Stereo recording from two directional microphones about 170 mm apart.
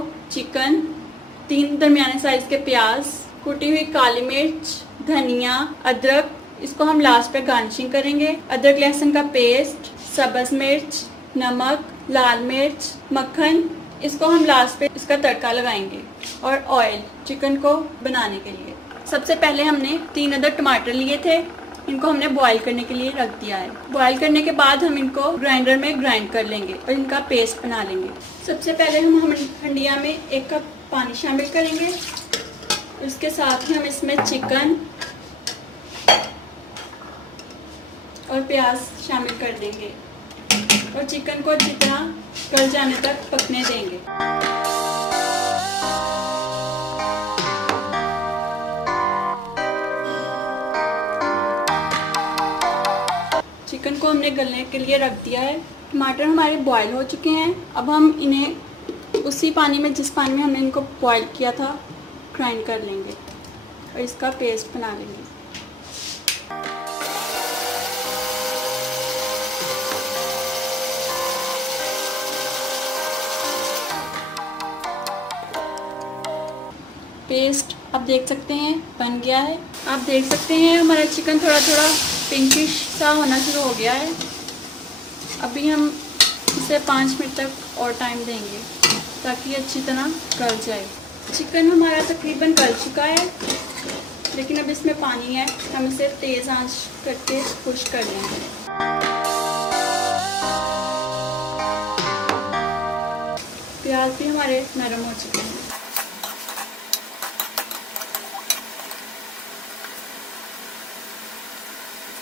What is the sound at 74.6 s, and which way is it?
Music, centre (ahead or behind).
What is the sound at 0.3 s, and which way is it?
A woman's voice, 5° right (ahead or behind).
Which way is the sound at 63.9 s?
20° left (ahead or behind).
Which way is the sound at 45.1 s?
Centre (ahead or behind).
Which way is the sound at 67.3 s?
Centre (ahead or behind).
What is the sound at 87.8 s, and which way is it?
Stir, centre (ahead or behind).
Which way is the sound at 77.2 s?
30° left (ahead or behind).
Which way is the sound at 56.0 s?
15° left (ahead or behind).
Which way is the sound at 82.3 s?
Centre (ahead or behind).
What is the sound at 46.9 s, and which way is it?
Music, centre (ahead or behind).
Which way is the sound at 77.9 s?
30° left (ahead or behind).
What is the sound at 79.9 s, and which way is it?
Stir, centre (ahead or behind).